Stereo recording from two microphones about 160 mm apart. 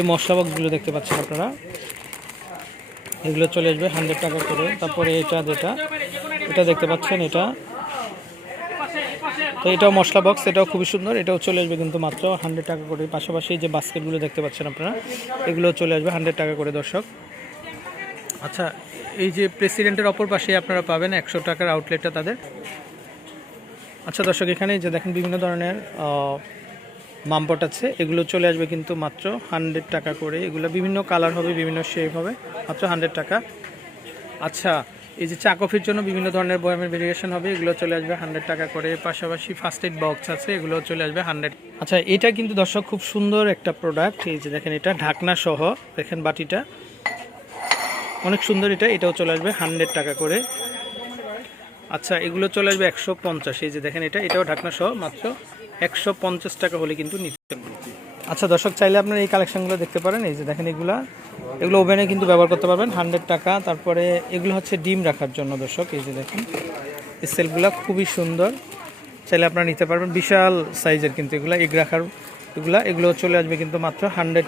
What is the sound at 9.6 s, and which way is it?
Speech, 30° right (ahead or behind).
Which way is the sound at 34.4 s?
10° right (ahead or behind).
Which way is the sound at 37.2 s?
10° right (ahead or behind).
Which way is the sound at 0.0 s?
30° right (ahead or behind).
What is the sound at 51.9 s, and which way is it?
Speech, 15° right (ahead or behind).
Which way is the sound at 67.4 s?
25° right (ahead or behind).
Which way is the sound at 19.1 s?
10° right (ahead or behind).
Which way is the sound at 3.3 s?
30° right (ahead or behind).